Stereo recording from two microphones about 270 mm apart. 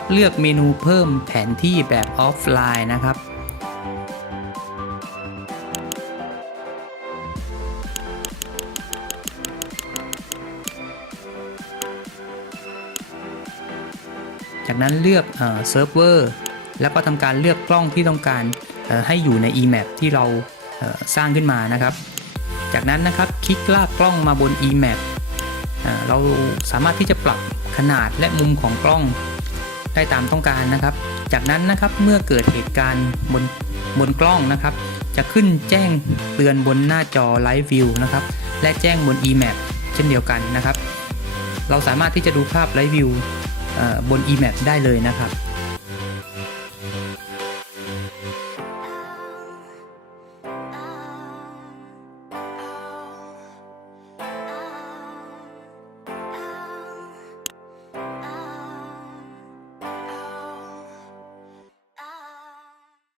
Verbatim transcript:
เลือกเมนูเพิ่มแผนที่แบบออฟไลน์นะครับจากนั้นเลือกเอ่อเซิร์ฟเวอร์แล้วก็ทำการเลือกกล้องที่ต้องการให้อยู่ใน อี แมป ที่เราสร้างขึ้นมานะครับจากนั้นนะครับคลิกลากกล้องมาบน อี แมป เราสามารถที่จะปรับขนาดและมุมของกล้องได้ตามต้องการนะครับจากนั้นนะครับเมื่อเกิดเหตุการณ์บนบนกล้องนะครับจะขึ้นแจ้งเตือนบนหน้าจอ Live View นะครับและแจ้งบน อี แมป เช่นเดียวกันนะครับเราสามารถที่จะดูภาพ Live View บน อี แมป ได้เลยนะครับ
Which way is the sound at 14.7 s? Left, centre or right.
Left.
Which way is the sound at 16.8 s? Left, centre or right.
Left.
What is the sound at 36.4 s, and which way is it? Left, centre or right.
Speech, left.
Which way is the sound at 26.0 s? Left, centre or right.
Left.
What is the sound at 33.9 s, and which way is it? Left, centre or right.
Speech, left.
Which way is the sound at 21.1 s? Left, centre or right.
Left.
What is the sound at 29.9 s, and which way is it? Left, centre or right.
Speech, left.